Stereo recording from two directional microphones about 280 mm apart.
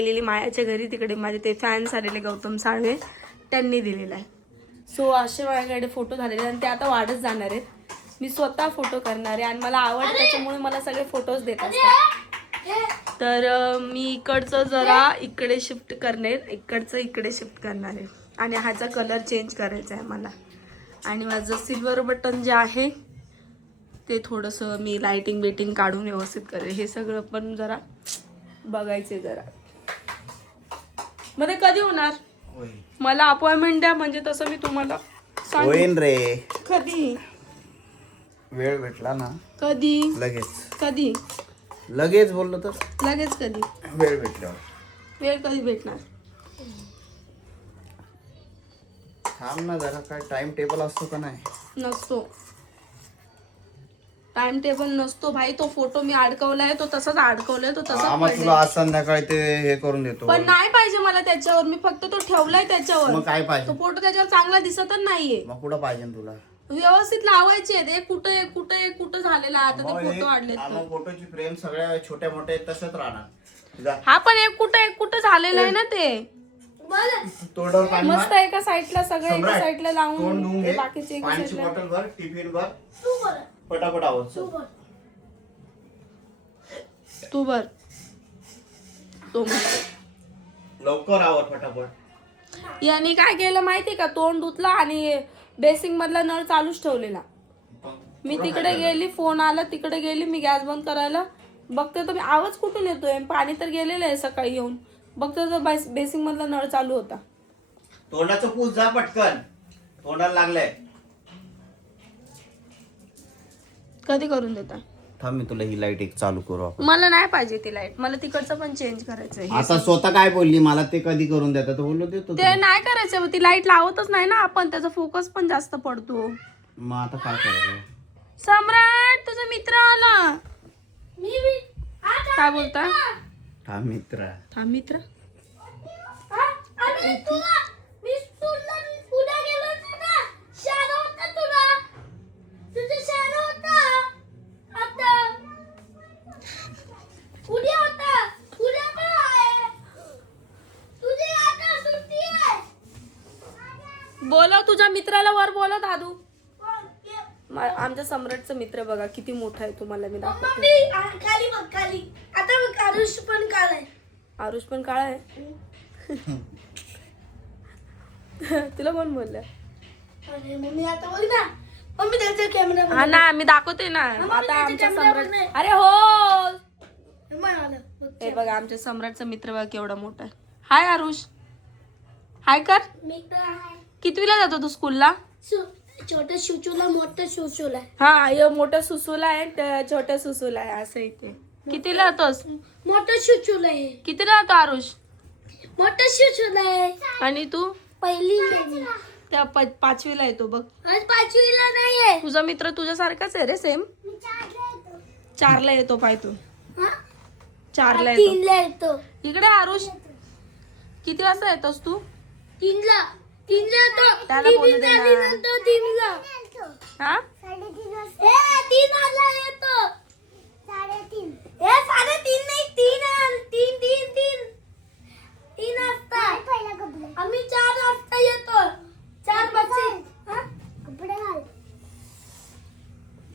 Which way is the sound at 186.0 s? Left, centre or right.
Left.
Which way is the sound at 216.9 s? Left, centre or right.
Centre.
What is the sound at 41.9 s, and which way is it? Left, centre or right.
Speech, centre.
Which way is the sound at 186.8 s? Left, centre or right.
Left.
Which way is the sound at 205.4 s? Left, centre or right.
Right.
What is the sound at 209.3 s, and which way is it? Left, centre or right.
A woman's voice, centre.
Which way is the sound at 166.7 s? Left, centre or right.
Right.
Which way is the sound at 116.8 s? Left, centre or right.
Centre.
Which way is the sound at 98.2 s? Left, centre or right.
Centre.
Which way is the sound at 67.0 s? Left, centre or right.
Centre.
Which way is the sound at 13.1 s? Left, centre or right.
Centre.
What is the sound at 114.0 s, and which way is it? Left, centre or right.
Speech, centre.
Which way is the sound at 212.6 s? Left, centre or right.
Left.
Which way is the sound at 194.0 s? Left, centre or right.
Centre.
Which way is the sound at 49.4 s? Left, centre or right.
Centre.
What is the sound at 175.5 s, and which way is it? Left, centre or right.
Speech, centre.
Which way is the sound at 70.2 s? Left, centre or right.
Centre.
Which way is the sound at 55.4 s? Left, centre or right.
Centre.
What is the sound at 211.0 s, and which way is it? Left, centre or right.
A woman's voice, centre.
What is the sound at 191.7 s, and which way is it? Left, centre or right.
A woman's voice, centre.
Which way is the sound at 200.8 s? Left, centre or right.
Left.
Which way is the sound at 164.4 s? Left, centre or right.
Centre.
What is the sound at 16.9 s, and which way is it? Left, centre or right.
A woman's voice, centre.